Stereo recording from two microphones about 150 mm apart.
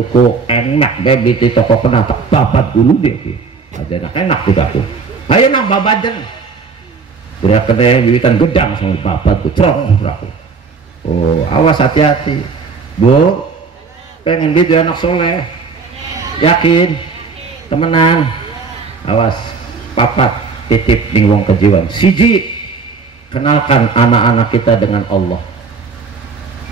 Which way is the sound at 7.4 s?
40° left (ahead or behind).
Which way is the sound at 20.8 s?
40° left (ahead or behind).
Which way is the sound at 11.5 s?
40° left (ahead or behind).